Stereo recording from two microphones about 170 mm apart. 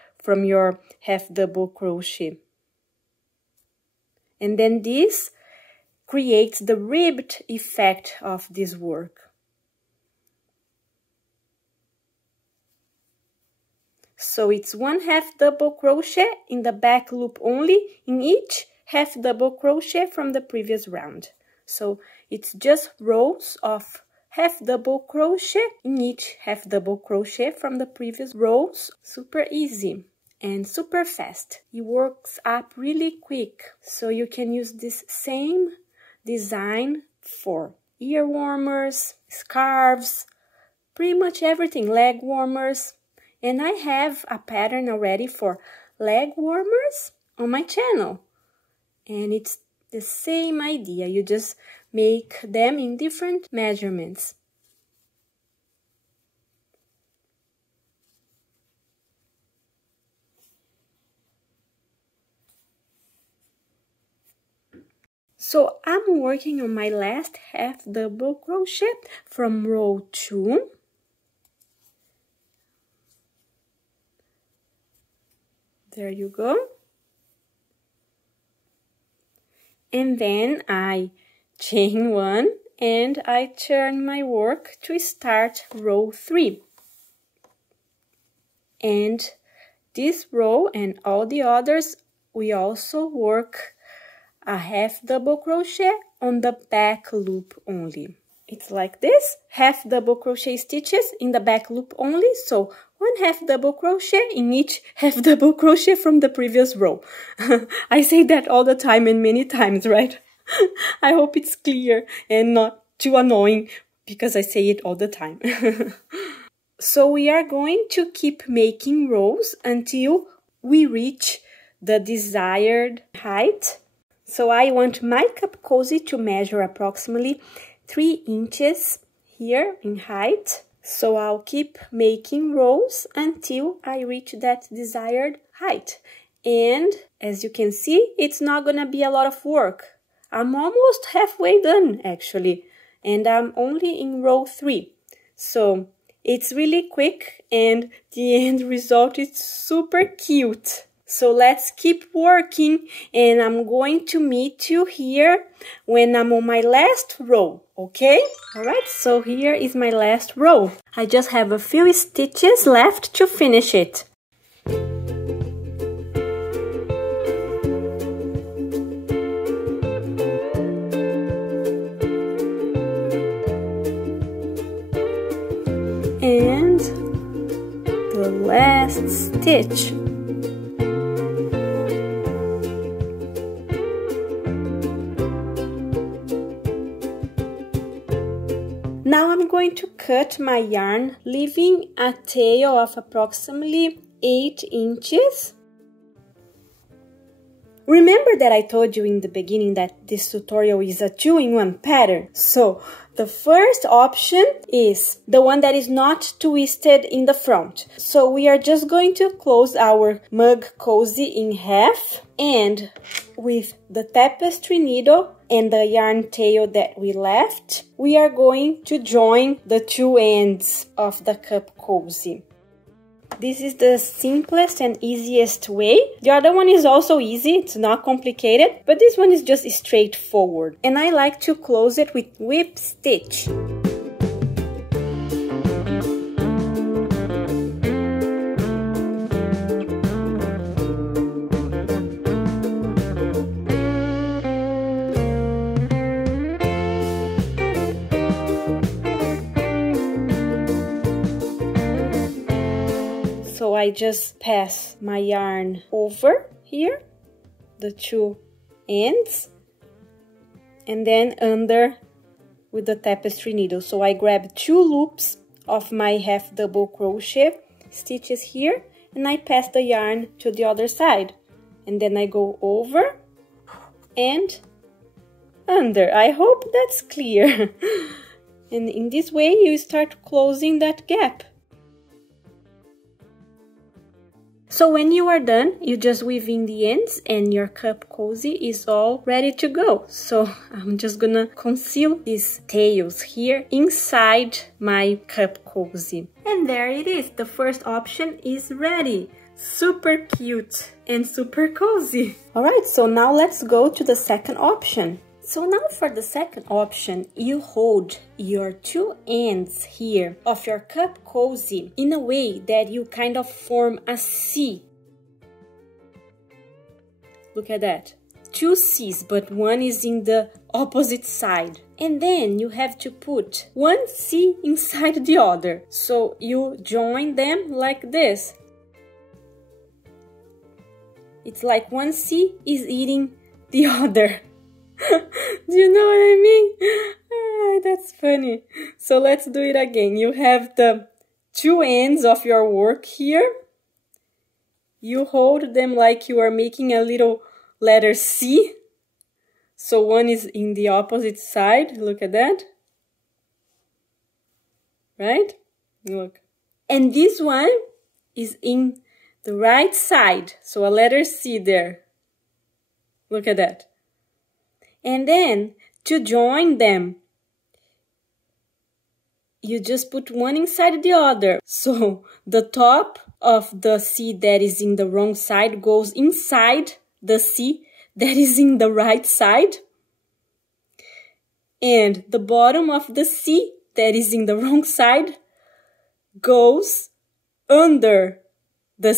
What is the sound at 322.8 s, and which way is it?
Speech, 65° left (ahead or behind).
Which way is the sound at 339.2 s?
20° left (ahead or behind).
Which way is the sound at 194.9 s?
25° left (ahead or behind).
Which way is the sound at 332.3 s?
15° left (ahead or behind).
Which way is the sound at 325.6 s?
70° left (ahead or behind).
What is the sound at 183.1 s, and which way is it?
Music, centre (ahead or behind).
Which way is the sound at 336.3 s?
20° left (ahead or behind).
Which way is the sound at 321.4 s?
20° left (ahead or behind).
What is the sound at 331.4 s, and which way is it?
A woman's voice, 15° left (ahead or behind).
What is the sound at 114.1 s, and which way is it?
Speech, centre (ahead or behind).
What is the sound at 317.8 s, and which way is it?
Speech, 60° left (ahead or behind).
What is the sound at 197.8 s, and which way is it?
A woman's voice, 20° left (ahead or behind).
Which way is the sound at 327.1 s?
20° left (ahead or behind).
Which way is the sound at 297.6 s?
5° left (ahead or behind).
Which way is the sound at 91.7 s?
15° left (ahead or behind).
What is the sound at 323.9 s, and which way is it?
A woman's voice, 15° left (ahead or behind).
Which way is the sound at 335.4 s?
20° left (ahead or behind).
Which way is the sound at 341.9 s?
20° left (ahead or behind).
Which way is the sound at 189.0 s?
20° left (ahead or behind).